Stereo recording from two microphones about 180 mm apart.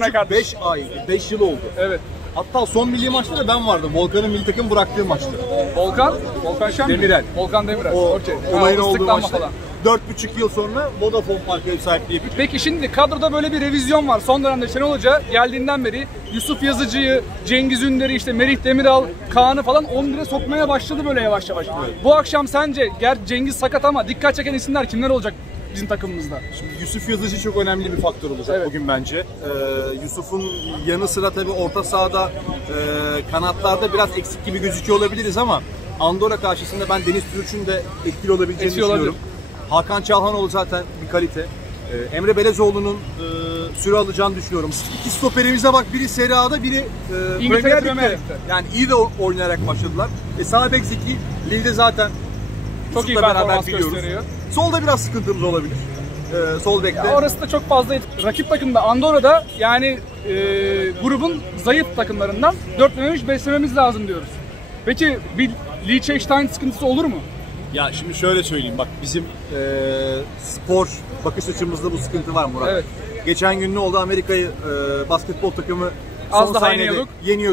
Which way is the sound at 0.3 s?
20° left (ahead or behind).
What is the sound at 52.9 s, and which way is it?
Speech, 5° right (ahead or behind).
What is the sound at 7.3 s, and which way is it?
Speech, 5° right (ahead or behind).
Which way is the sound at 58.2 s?
5° right (ahead or behind).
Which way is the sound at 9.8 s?
20° left (ahead or behind).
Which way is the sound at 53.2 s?
15° left (ahead or behind).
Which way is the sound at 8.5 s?
15° left (ahead or behind).